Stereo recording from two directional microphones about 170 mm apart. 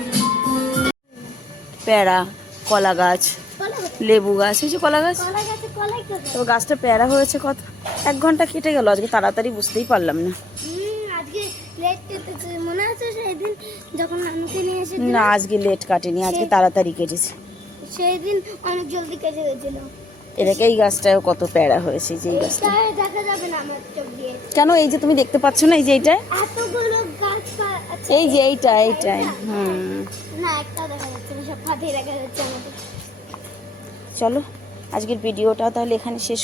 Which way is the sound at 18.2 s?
45° right (ahead or behind).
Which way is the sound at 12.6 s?
55° right (ahead or behind).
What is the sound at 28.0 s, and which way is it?
A woman's voice, 20° left (ahead or behind).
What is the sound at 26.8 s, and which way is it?
Speech, 35° right (ahead or behind).